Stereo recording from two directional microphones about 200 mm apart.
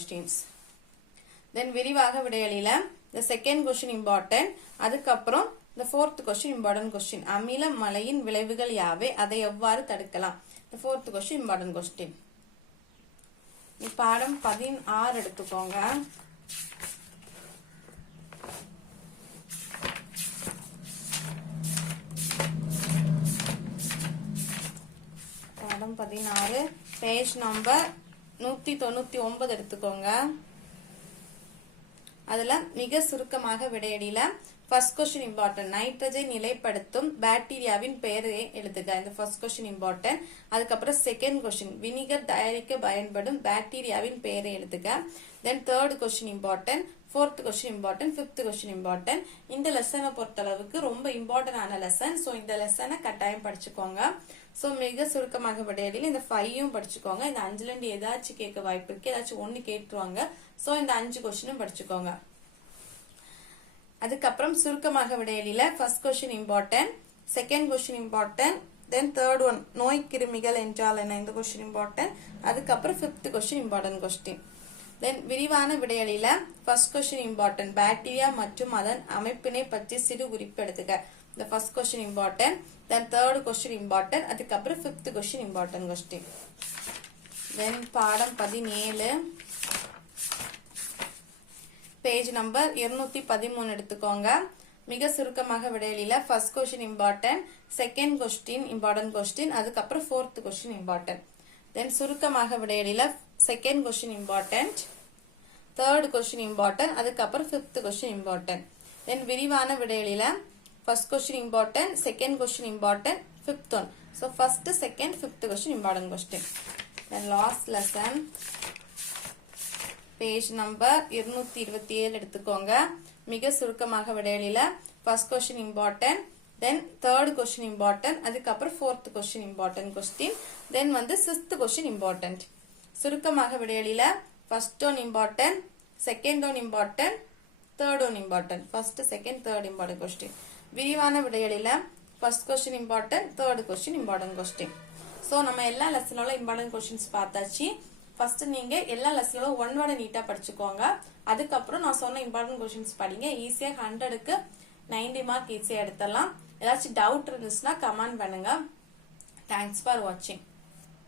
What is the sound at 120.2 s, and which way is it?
A woman's voice, 40° left (ahead or behind).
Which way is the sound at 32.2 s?
35° left (ahead or behind).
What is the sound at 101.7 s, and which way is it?
A woman's voice, 35° left (ahead or behind).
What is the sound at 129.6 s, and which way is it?
A woman's voice, 30° left (ahead or behind).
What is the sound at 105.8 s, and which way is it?
A woman's voice, 25° left (ahead or behind).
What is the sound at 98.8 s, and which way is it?
A woman's voice, 40° left (ahead or behind).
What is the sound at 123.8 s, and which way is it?
A woman's voice, 30° left (ahead or behind).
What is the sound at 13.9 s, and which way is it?
Speech, 35° left (ahead or behind).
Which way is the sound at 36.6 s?
40° left (ahead or behind).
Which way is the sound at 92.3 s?
35° left (ahead or behind).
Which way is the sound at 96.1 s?
40° left (ahead or behind).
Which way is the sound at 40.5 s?
35° left (ahead or behind).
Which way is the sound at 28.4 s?
35° left (ahead or behind).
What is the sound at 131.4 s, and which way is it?
A woman's voice, 25° left (ahead or behind).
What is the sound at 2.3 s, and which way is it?
Speech, 35° left (ahead or behind).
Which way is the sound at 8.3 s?
35° left (ahead or behind).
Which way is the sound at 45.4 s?
35° left (ahead or behind).